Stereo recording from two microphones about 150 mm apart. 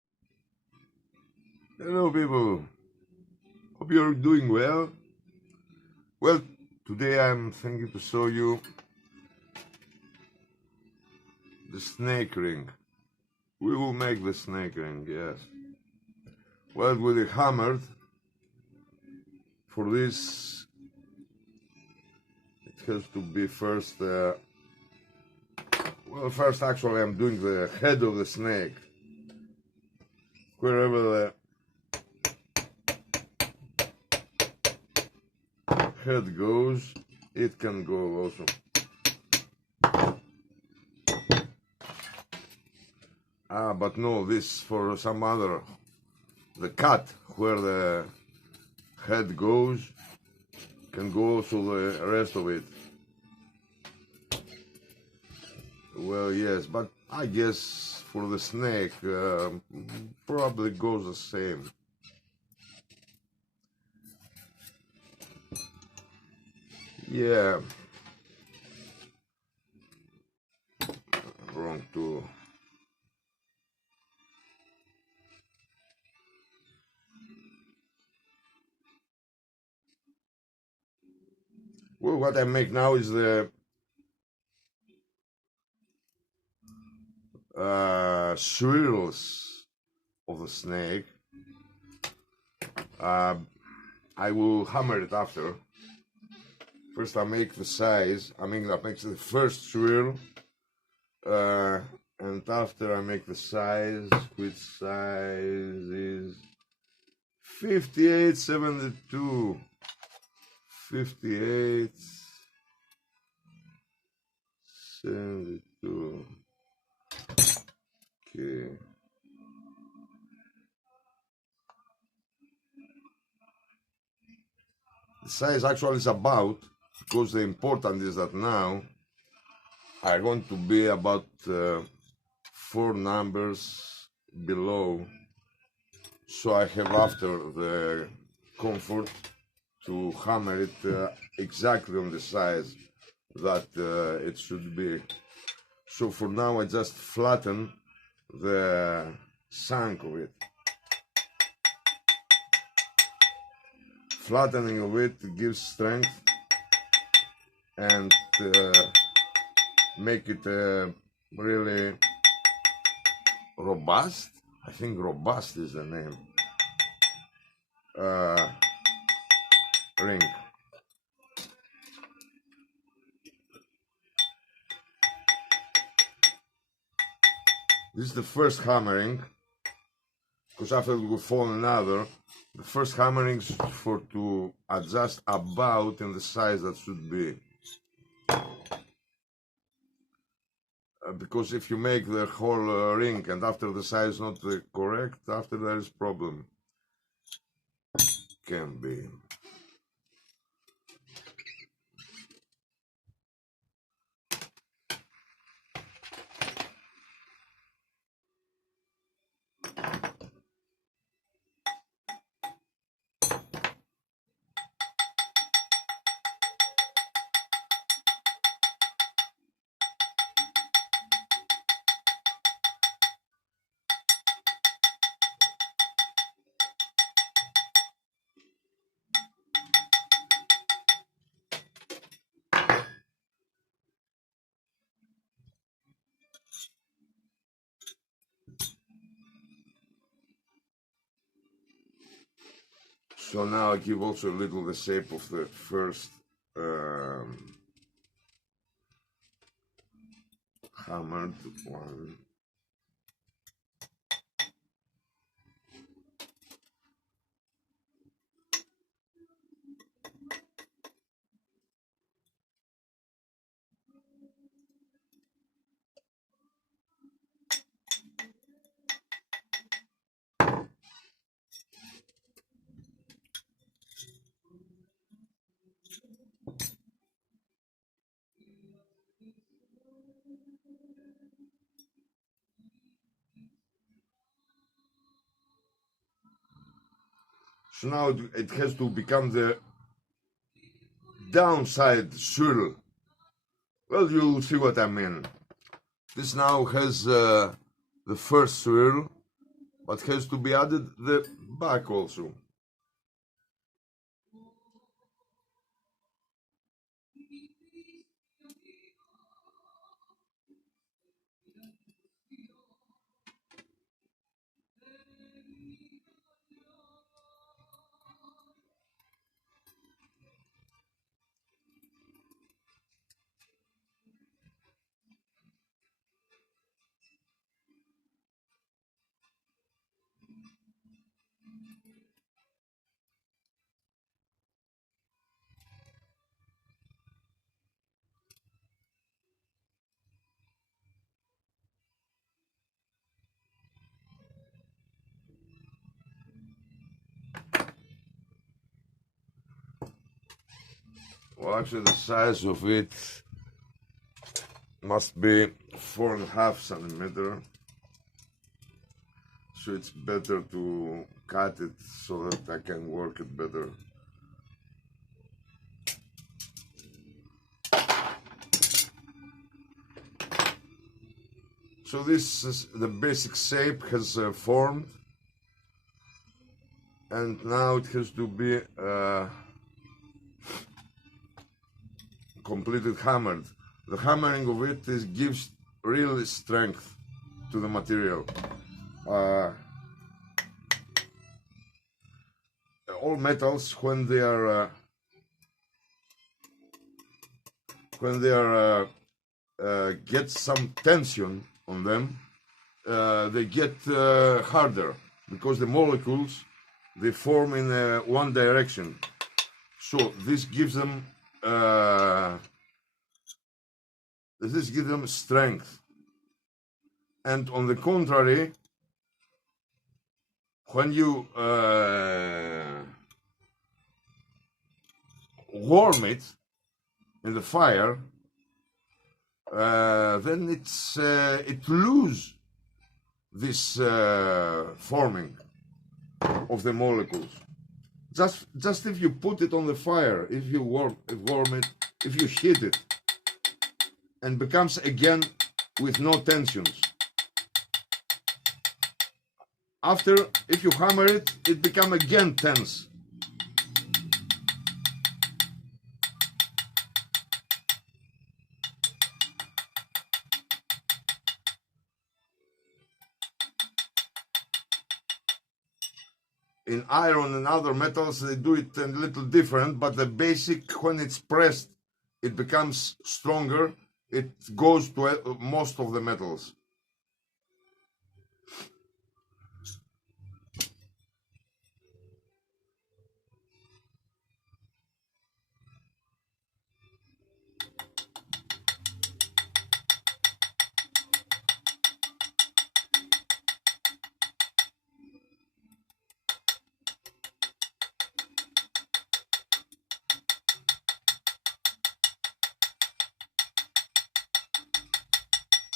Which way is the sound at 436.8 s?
25° left (ahead or behind).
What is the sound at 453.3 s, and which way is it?
Percussion, 35° left (ahead or behind).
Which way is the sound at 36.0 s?
20° left (ahead or behind).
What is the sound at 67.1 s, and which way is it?
Speech, 30° left (ahead or behind).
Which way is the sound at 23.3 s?
20° left (ahead or behind).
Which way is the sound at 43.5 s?
20° left (ahead or behind).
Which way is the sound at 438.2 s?
25° left (ahead or behind).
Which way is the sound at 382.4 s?
20° left (ahead or behind).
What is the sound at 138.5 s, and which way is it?
Speech, 25° left (ahead or behind).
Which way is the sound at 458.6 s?
35° left (ahead or behind).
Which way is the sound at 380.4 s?
15° left (ahead or behind).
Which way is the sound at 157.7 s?
25° left (ahead or behind).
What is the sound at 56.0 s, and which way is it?
Speech, 20° left (ahead or behind).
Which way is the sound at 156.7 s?
30° left (ahead or behind).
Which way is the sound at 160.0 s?
30° left (ahead or behind).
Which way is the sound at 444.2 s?
30° left (ahead or behind).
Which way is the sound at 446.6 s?
40° left (ahead or behind).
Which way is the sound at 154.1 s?
25° left (ahead or behind).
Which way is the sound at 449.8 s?
30° left (ahead or behind).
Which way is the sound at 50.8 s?
15° left (ahead or behind).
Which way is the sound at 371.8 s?
25° left (ahead or behind).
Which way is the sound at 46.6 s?
20° left (ahead or behind).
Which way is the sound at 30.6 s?
20° left (ahead or behind).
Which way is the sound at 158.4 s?
30° left (ahead or behind).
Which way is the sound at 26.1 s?
15° left (ahead or behind).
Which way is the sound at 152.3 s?
35° left (ahead or behind).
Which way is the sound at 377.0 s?
25° left (ahead or behind).